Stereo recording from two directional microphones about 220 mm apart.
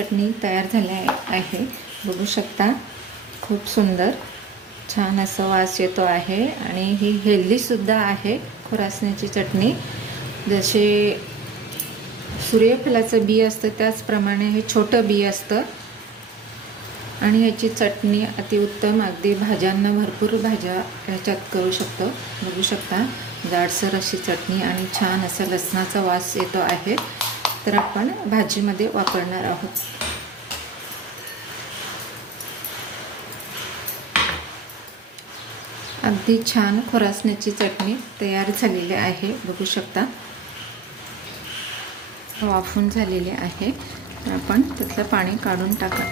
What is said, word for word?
चटणी तयार झाली आहे, बघू शकता खूप सुंदर छान असं वास येतो आहे आणि ही हेल्दीसुद्धा आहे खोरासण्याची चटणी। जसे सूर्यफुलाचं बी असतं त्याचप्रमाणे हे छोटं बी असतं आणि याची चटणी अतिउत्तम, अगदी भाज्यांना भरपूर भाज्या ह्याच्यात करू शकतो। बघू शकता जाडसर अशी चटणी आणि छान असा लसणाचा वास येतो आहे, तर आपण भाजीमध्ये वापरणार आहोत। अगदी छान खोरासण्याची चटणी तयार झालेली आहे, बघू शकता वाफून झालेली आहे। आपण त्यातलं पाणी काढून टाका।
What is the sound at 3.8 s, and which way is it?
A woman's voice, 35° right (ahead or behind).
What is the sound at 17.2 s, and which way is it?
A woman's voice, 40° right (ahead or behind).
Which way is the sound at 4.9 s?
35° right (ahead or behind).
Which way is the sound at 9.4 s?
35° right (ahead or behind).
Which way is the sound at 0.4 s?
35° right (ahead or behind).